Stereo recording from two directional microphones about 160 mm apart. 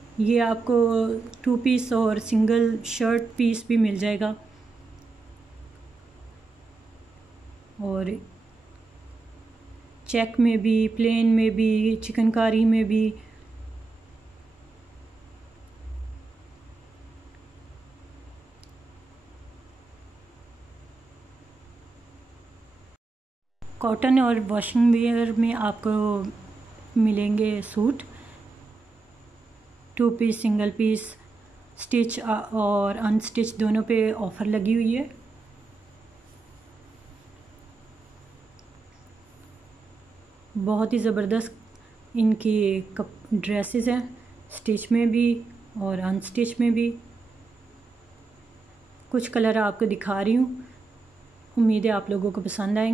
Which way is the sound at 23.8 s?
10° right (ahead or behind).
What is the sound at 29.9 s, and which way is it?
Speech, 10° right (ahead or behind).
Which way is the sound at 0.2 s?
5° right (ahead or behind).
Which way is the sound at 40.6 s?
10° right (ahead or behind).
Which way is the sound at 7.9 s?
5° right (ahead or behind).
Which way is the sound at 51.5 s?
5° right (ahead or behind).